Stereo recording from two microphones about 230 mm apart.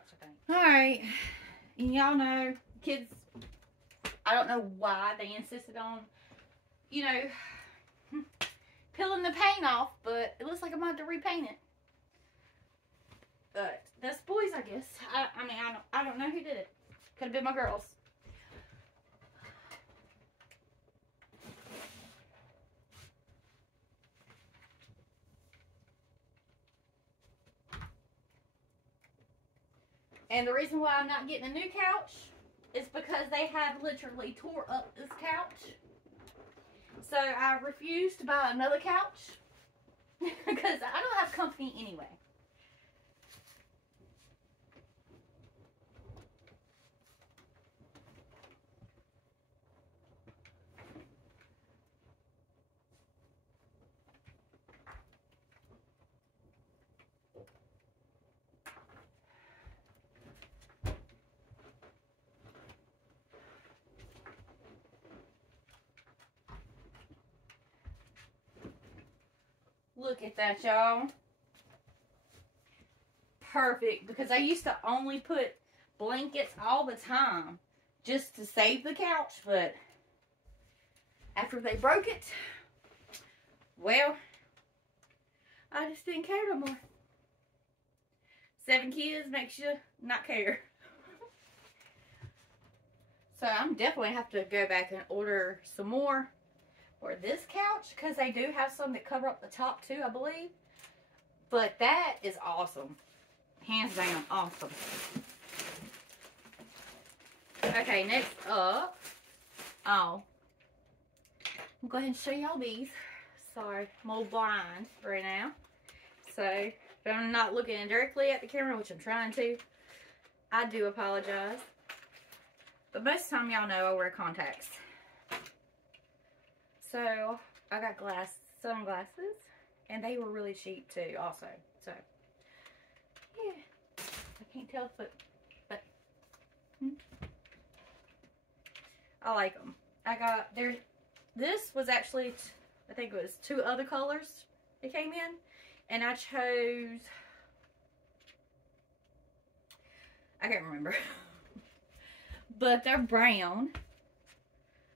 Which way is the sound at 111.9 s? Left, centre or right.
Centre.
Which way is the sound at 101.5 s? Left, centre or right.
Centre.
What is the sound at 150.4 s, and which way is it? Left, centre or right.
A woman's voice, centre.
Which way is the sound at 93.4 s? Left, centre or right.
Centre.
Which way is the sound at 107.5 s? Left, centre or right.
Centre.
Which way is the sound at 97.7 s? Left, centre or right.
Centre.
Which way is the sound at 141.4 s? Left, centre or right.
Centre.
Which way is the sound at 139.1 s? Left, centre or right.
Centre.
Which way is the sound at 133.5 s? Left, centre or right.
Centre.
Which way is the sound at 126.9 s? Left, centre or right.
Centre.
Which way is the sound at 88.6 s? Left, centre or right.
Centre.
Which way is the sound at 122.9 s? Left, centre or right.
Centre.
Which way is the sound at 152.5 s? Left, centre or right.
Right.